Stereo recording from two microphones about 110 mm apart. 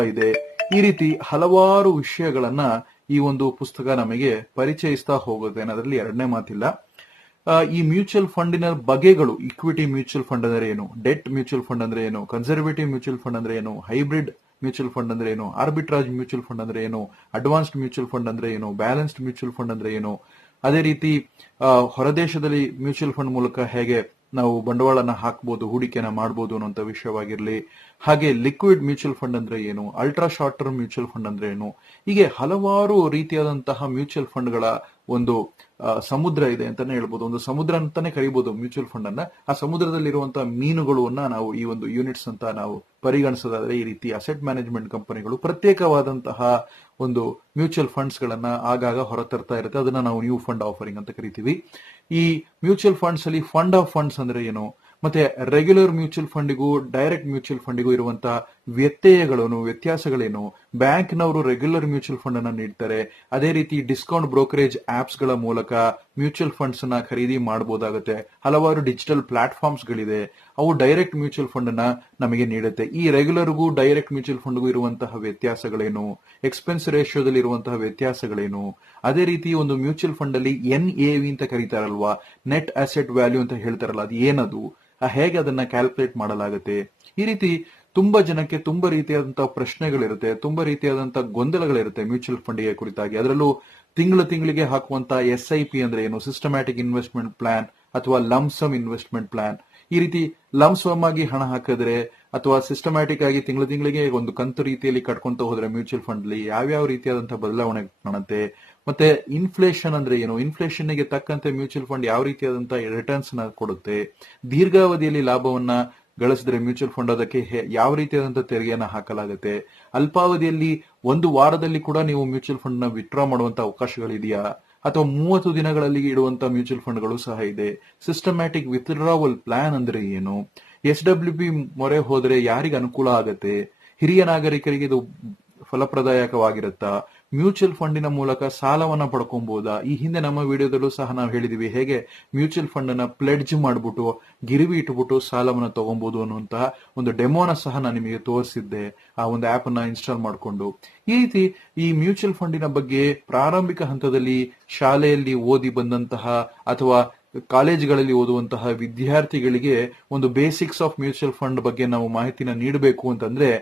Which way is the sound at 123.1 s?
Centre (ahead or behind).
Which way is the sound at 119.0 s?
5° right (ahead or behind).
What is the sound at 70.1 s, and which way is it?
Speech, 5° right (ahead or behind).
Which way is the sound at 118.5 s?
20° right (ahead or behind).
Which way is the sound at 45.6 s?
20° right (ahead or behind).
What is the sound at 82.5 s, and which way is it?
Speech, 15° right (ahead or behind).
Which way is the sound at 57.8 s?
30° right (ahead or behind).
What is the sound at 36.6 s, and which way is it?
Speech, 5° right (ahead or behind).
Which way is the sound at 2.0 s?
20° right (ahead or behind).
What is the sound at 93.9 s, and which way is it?
Speech, 25° right (ahead or behind).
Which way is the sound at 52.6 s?
Centre (ahead or behind).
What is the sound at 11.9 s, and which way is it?
Speech, 15° right (ahead or behind).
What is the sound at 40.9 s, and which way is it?
Speech, centre (ahead or behind).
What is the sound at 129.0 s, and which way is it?
Speech, centre (ahead or behind).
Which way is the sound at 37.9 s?
15° right (ahead or behind).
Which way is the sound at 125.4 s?
15° right (ahead or behind).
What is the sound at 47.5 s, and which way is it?
Speech, 10° right (ahead or behind).